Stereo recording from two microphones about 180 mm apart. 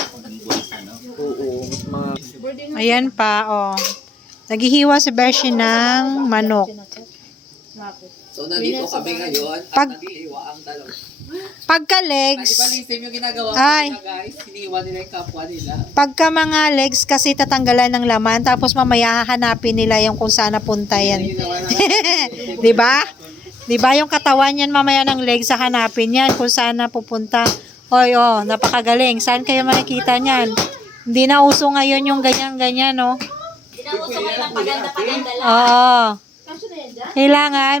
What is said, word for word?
Oo, mga... Ayan pa, oh. Naghihiwa si Beshi ng manok. So, nandito kami ngayon at Pag... nagihiwa ang dalawa. Pagka legs... Nagibalisim yung ginagawa ko nila, guys. Hinihiwa nila yung kapwa nila. Pagka mga legs kasi tatanggalan ng laman, tapos mamaya hahanapin nila yung kung saan napunta yan. Diba? Diba yung katawan yan mamaya ng legs, hahanapin yan kung saan napupunta. Oy, oh, napakagaling. Saan kayo makikita niyan? Hindi na uso ngayon yung ganyan-ganyan, no? Hindi na uso ngayon ang paganda-paganda lang. Oo. Kailangan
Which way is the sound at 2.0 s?
45° left (ahead or behind).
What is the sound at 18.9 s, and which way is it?
Speech, centre (ahead or behind).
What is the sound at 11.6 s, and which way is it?
Speech, centre (ahead or behind).